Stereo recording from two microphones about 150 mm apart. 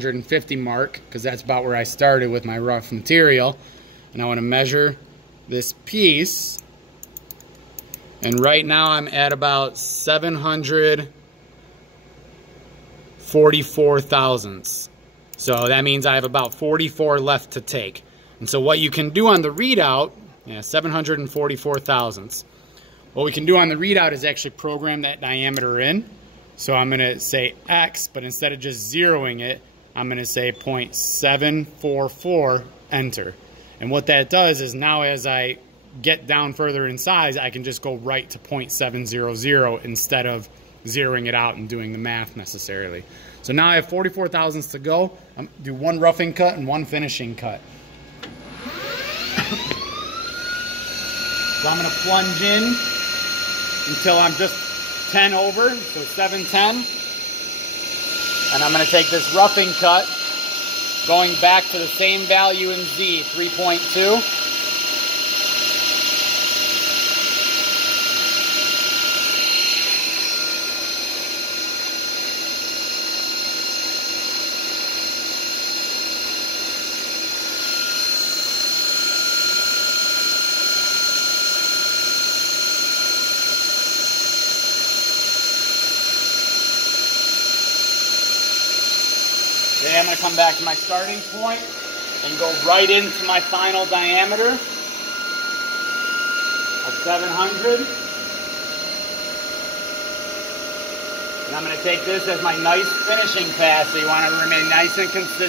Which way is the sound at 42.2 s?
90° right.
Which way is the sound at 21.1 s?
40° right (ahead or behind).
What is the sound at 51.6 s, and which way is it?
Speech, 80° left.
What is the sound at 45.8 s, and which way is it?
A man's voice, 80° right.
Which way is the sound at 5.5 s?
85° right.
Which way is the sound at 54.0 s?
75° left (ahead or behind).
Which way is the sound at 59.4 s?
30° left (ahead or behind).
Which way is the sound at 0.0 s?
90° right.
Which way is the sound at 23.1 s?
55° right (ahead or behind).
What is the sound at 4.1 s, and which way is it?
A man's voice, 70° right (ahead or behind).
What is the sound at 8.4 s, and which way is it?
Speech, 50° right (ahead or behind).